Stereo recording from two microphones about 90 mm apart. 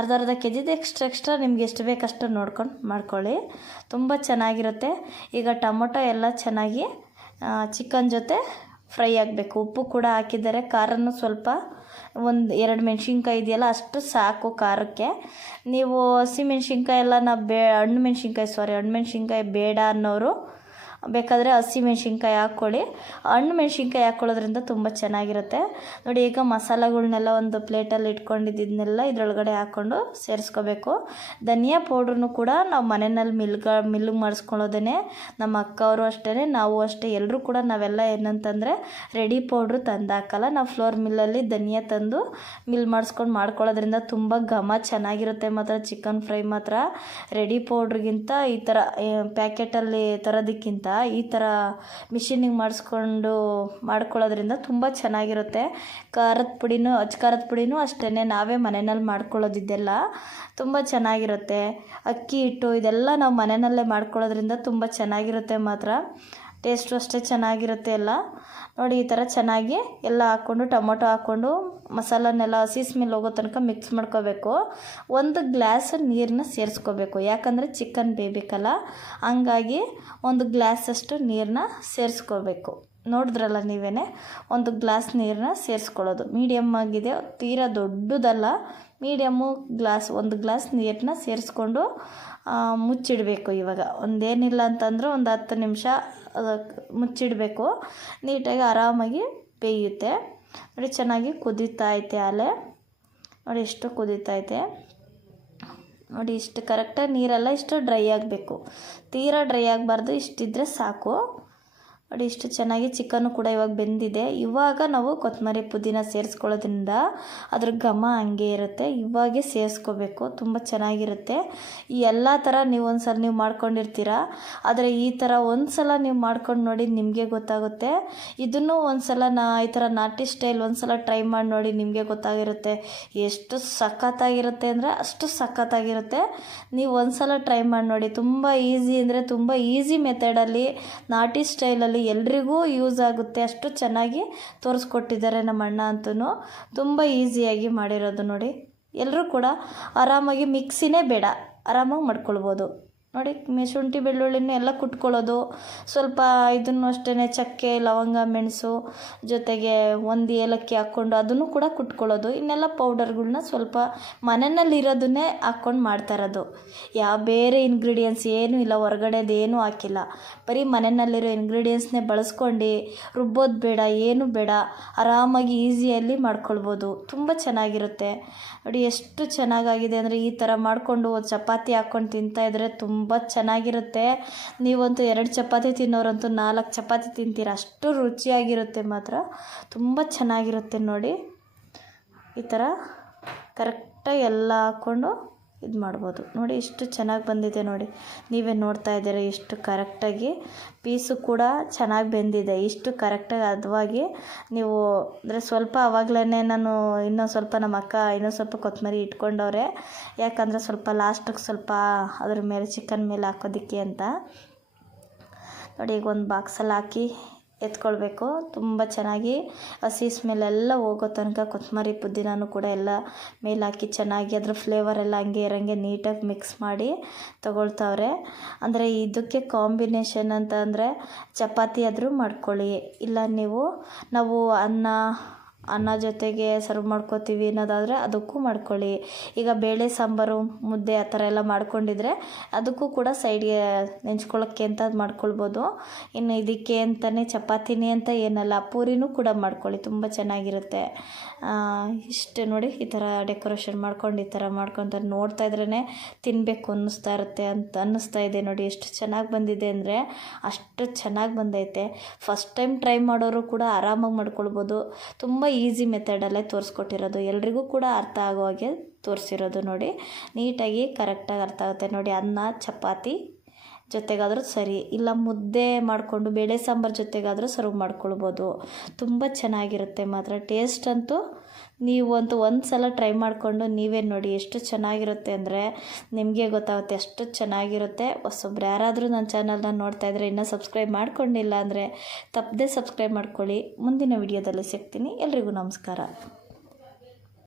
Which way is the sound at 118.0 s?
50° right (ahead or behind).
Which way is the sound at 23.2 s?
25° right (ahead or behind).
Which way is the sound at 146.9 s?
50° right (ahead or behind).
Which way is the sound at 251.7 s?
85° right.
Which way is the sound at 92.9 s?
40° right (ahead or behind).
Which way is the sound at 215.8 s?
30° right (ahead or behind).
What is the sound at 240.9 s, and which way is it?
A woman's voice, 50° right (ahead or behind).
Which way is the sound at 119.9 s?
40° right (ahead or behind).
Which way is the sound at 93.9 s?
30° right (ahead or behind).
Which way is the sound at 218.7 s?
40° right (ahead or behind).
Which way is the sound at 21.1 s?
30° right (ahead or behind).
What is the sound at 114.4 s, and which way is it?
A woman's voice, 40° right (ahead or behind).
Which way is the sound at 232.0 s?
30° right (ahead or behind).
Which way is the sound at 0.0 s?
30° right (ahead or behind).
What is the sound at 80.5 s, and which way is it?
A woman's voice, 60° right (ahead or behind).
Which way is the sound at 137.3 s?
40° right (ahead or behind).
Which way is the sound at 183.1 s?
45° right (ahead or behind).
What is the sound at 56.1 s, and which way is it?
Speech, 45° right (ahead or behind).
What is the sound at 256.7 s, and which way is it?
Speech, 55° right (ahead or behind).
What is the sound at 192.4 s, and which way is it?
Speech, 40° right (ahead or behind).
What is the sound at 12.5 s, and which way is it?
Speech, 55° right (ahead or behind).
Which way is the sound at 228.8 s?
50° right (ahead or behind).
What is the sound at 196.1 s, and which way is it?
Speech, 40° right (ahead or behind).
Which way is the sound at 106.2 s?
45° right (ahead or behind).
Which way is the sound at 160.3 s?
45° right (ahead or behind).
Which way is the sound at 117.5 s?
65° right (ahead or behind).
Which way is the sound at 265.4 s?
65° right (ahead or behind).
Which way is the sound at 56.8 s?
25° right (ahead or behind).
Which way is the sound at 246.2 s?
45° right (ahead or behind).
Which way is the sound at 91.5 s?
30° right (ahead or behind).